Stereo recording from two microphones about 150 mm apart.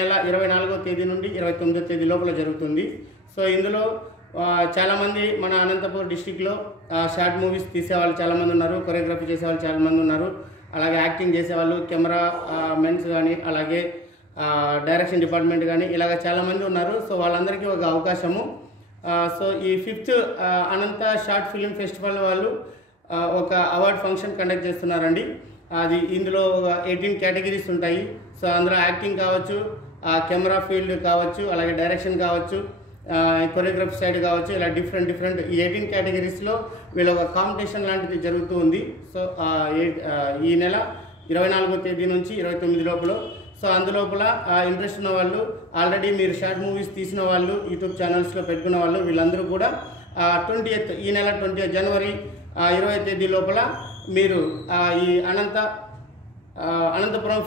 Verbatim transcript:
నెల ఇరవై నాలుగో తేదీ నుండి ఇరవై తొమ్మిదో తేదీ లోపల జరుగుతుంది. సో ఇందులో చాలామంది మన అనంతపూర్ డిస్టిక్లో షార్ట్ మూవీస్ తీసేవాళ్ళు చాలామంది ఉన్నారు, కొరియోగ్రఫీ చేసేవాళ్ళు చాలామంది ఉన్నారు, అలాగే యాక్టింగ్ చేసేవాళ్ళు, కెమెరా మెన్స్ కానీ అలాగే డైరెక్షన్ డిపార్ట్మెంట్ కానీ ఇలాగ చాలామంది ఉన్నారు. సో వాళ్ళందరికీ ఒక అవకాశము. సో ఈ ఫిఫ్త్ అనంత షార్ట్ ఫిలిం ఫెస్టివల్ వాళ్ళు ఒక అవార్డ్ ఫంక్షన్ కండక్ట్ చేస్తున్నారండి. అది ఇందులో ఎయిటీన్ కేటగిరీస్ ఉంటాయి. సో అందులో యాక్టింగ్ కావచ్చు, కెమెరా ఫీల్డ్ కావచ్చు, అలాగే డైరెక్షన్ కావచ్చు, కొరియోగ్రఫీ సైడ్ కావచ్చు, ఇలా డిఫరెంట్ డిఫరెంట్ ఈ ఎయిటీన్ కేటగిరీస్లో వీళ్ళ ఒక కాంపిటీషన్ లాంటిది జరుగుతూ ఉంది. సో ఈ నెల ఇరవై నాలుగో తేదీ నుంచి ఇరవై తొమ్మిది లోపల. సో అందులోపల ఇంట్రెస్ట్ ఉన్న వాళ్ళు, ఆల్రెడీ మీరు షార్ట్ మూవీస్ తీసిన వాళ్ళు, యూట్యూబ్ ఛానల్స్లో పెట్టుకున్న వాళ్ళు వీళ్ళందరూ కూడా ట్వంటీ ఎయిత్ ఈ నెల ట్వంటీ జనవరి ఇరవై తేదీ లోపల మీరు ఈ అనంత అనంతపురం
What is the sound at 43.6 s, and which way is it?
Speech, 55° left (ahead or behind).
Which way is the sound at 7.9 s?
45° left (ahead or behind).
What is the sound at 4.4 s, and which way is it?
A man's voice, 45° left (ahead or behind).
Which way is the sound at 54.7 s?
55° left (ahead or behind).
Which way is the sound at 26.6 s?
55° left (ahead or behind).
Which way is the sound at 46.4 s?
55° left (ahead or behind).